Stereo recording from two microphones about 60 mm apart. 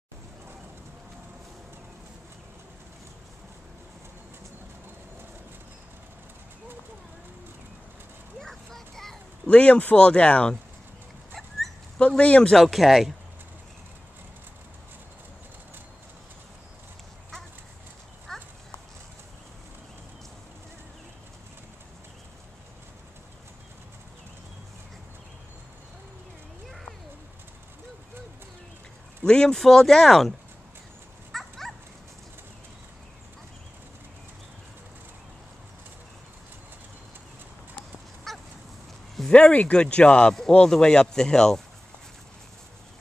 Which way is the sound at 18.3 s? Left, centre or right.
Centre.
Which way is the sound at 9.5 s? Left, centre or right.
Centre.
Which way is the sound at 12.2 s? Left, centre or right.
Centre.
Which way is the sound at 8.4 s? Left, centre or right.
Centre.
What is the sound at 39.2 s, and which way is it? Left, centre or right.
Speech, centre.